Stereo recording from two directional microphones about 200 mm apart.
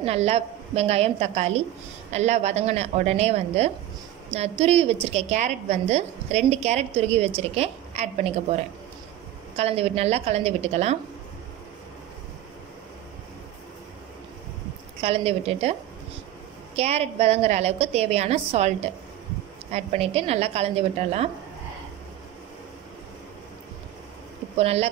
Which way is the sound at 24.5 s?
30° right (ahead or behind).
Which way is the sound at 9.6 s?
30° right (ahead or behind).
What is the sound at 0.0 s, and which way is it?
A woman's voice, 30° right (ahead or behind).